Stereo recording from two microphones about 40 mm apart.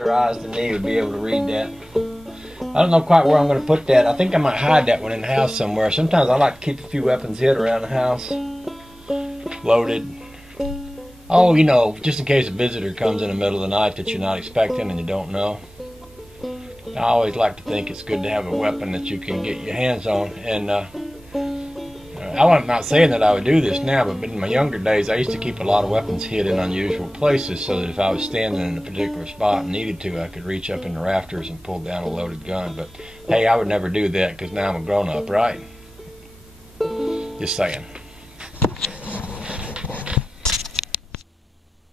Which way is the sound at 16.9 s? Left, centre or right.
Centre.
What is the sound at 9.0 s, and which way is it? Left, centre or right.
Music, centre.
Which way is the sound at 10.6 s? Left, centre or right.
Centre.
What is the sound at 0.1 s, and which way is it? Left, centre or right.
Speech, centre.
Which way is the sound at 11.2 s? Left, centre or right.
Right.